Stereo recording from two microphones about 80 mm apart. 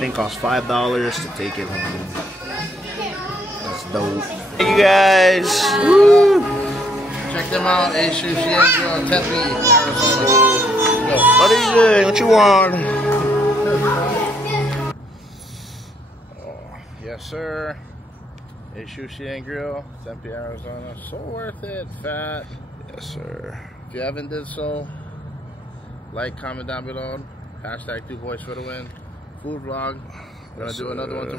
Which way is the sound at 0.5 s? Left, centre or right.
Centre.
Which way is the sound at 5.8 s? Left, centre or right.
Centre.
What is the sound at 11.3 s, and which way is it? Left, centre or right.
Speech, centre.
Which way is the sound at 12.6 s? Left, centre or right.
Centre.